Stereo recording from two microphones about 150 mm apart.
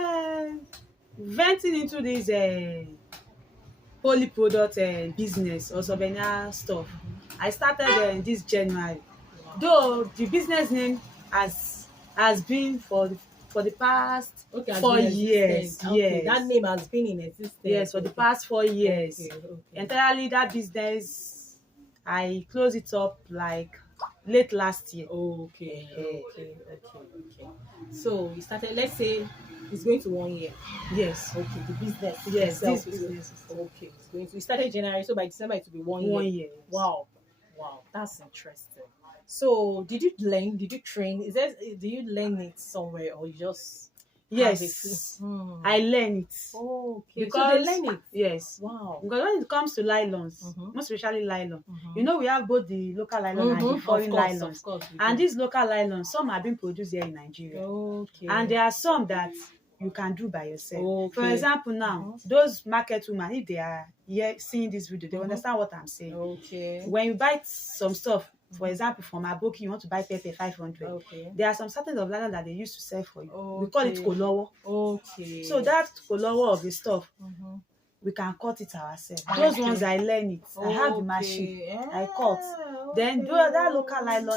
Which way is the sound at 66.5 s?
20° right (ahead or behind).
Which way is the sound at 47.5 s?
20° right (ahead or behind).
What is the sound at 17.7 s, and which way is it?
A woman's voice, 5° left (ahead or behind).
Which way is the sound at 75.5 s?
5° left (ahead or behind).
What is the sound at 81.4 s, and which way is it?
Music, 20° right (ahead or behind).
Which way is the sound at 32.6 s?
25° right (ahead or behind).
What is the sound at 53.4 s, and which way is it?
Speech, 15° right (ahead or behind).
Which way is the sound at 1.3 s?
5° left (ahead or behind).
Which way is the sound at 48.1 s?
5° left (ahead or behind).